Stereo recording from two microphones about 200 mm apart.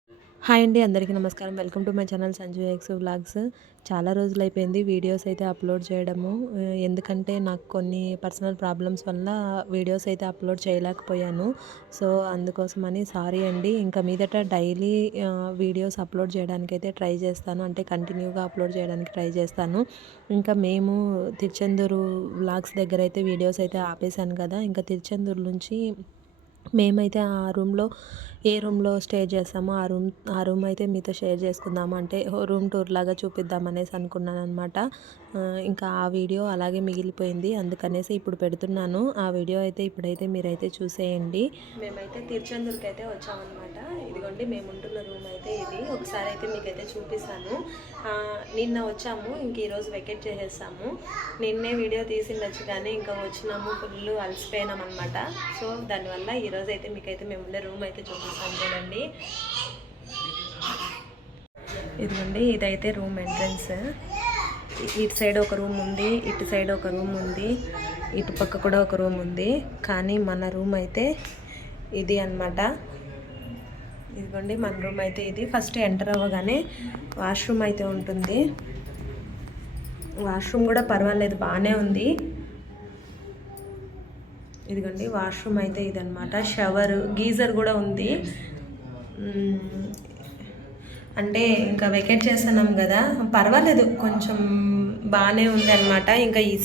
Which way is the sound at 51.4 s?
5° left (ahead or behind).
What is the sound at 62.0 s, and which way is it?
A woman's voice, 10° left (ahead or behind).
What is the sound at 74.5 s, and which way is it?
A woman's voice, 5° left (ahead or behind).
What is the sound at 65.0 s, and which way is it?
A woman's voice, 10° left (ahead or behind).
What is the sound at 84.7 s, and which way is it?
A woman's voice, 10° left (ahead or behind).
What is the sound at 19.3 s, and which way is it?
A woman's voice, 40° right (ahead or behind).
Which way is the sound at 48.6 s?
Centre (ahead or behind).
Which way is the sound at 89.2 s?
10° left (ahead or behind).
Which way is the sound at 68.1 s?
15° left (ahead or behind).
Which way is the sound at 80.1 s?
15° left (ahead or behind).